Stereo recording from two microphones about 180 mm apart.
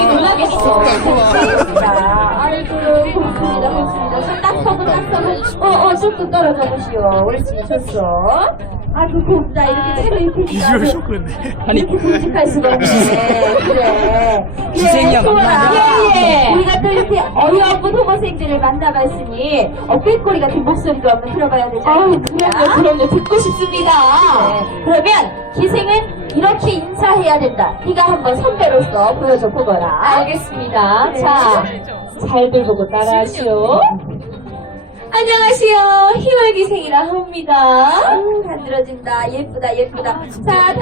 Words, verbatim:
아이고 좋습니다 좋습니다. 딱서고 딱서고 어어 쭉쭉 떨어져 보시오. 옳지 좋소. 아주 곱다 이렇게 책을 입히니까 아니 굵직할 수가 없네. 그래 기생이야 만나자. 예예 우리가 또 이렇게 어여쁜 호모생들을 만나봤으니 어 꾀꼬리 같은 목소리도 한번 들어봐야 되지 않겠습니까? 그럼요 그럼요 듣고 싶습니다. 네. 그러면 기생은 이렇게 인사해야 된다. 네가 한번 선배로서 보여줘 보거라. 알겠습니다. 네. 자 잘들 보고 따라하시오. 안녕하세요. 희월기생이라 합니다. 음, 간드러진다. 예쁘다 예쁘다. 자.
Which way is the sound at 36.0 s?
35° right (ahead or behind).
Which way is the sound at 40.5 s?
35° right (ahead or behind).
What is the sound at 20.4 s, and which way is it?
A woman's voice, 35° right (ahead or behind).